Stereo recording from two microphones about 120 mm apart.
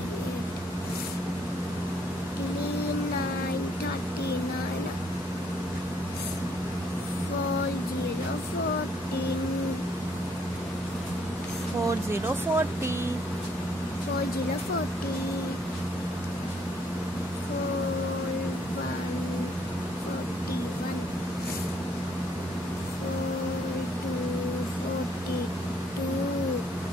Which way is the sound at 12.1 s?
20° right (ahead or behind).